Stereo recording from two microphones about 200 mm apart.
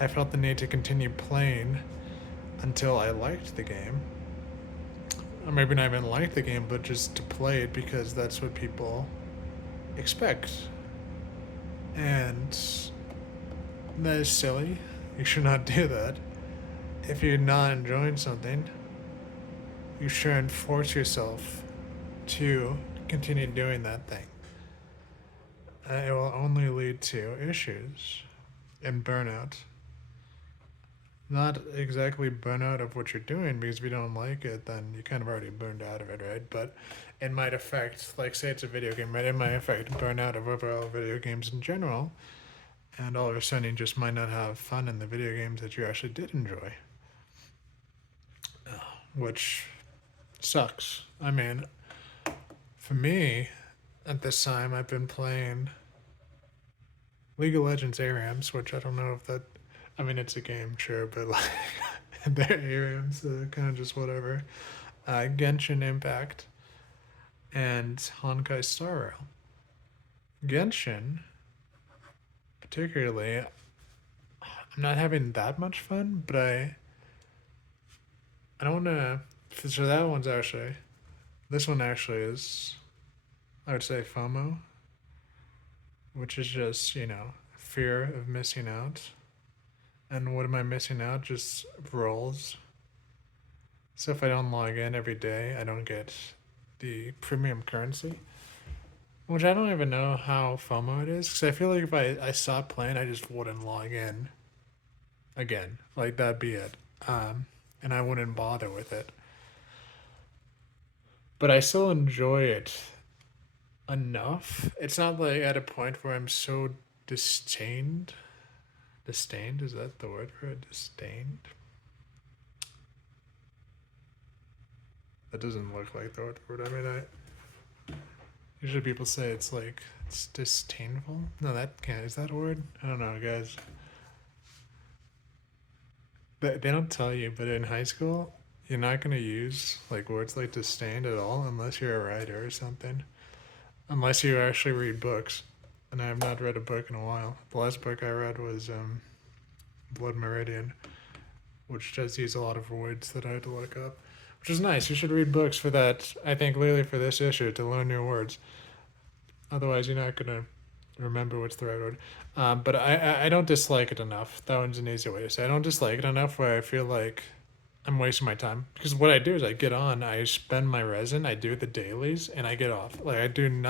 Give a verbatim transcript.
I felt the need to continue playing until I liked the game. Or maybe not even like the game, but just to play it because that's what people expect. And that is silly. You should not do that. If you're not enjoying something, you shouldn't force yourself to continue doing that thing. Uh, it will only lead to issues and burnout. Not exactly burnout of what you're doing, because if you don't like it, then you kind of already burned out of it, right? But it might affect, like say it's a video game, right? It might affect burnout of overall video games in general. And all of a sudden you just might not have fun in the video games that you actually did enjoy. Which sucks. I mean, for me, at this time, I've been playing League of Legends A R A Ms, which I don't know if that, I mean, it's a game, sure, but like, they're A R A Ms, uh, kind of just whatever. Uh, Genshin Impact and Honkai Star Rail. Genshin, particularly, I'm not having that much fun, but I, I don't want to, so that one's actually, this one actually is, I would say FOMO, which is just, you know, fear of missing out. And what am I missing out? Just roles. So if I don't log in every day, I don't get the premium currency, which I don't even know how FOMO it is, because I feel like if I, I stopped playing, I just wouldn't log in again. Like, that'd be it. Um, and I wouldn't bother with it. But I still enjoy it enough. It's not like at a point where I'm so disdained. Disdained, is that the word for it? Disdained? That doesn't look like the word. I mean, I usually people say it's like, it's disdainful. No, that can't, is that a word? I don't know, guys. But they don't tell you, but in high school, you're not going to use like words like disdain at all unless you're a writer or something. Unless you actually read books. And I have not read a book in a while. The last book I read was um, Blood Meridian, which does use a lot of words that I had to look up. Which is nice. You should read books for that, I think, really for this issue, to learn new words. Otherwise, you're not going to remember what's the right word. Um, but I, I don't dislike it enough. That one's an easy way to say. I don't dislike it enough where I feel like I'm wasting my time. Because what I do is I get on, I spend my resin, I do the dailies, and I get off. Like, I do nothing.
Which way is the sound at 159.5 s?
30° left (ahead or behind).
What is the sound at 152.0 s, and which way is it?
Speech, 45° left (ahead or behind).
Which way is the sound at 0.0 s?
40° left (ahead or behind).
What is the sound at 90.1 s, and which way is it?
Speech, 45° left (ahead or behind).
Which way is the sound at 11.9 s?
45° left (ahead or behind).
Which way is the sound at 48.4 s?
45° left (ahead or behind).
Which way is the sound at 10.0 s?
45° left (ahead or behind).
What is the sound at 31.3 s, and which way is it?
A man's voice, 45° left (ahead or behind).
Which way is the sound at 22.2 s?
40° left (ahead or behind).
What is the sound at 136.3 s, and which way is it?
Speech, 40° left (ahead or behind).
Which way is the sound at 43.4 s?
45° left (ahead or behind).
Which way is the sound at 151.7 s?
45° left (ahead or behind).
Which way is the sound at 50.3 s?
40° left (ahead or behind).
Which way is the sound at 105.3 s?
35° left (ahead or behind).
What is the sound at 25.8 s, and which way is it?
A man's voice, 45° left (ahead or behind).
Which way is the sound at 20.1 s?
45° left (ahead or behind).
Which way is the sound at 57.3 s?
45° left (ahead or behind).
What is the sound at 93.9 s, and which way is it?
Speech, 40° left (ahead or behind).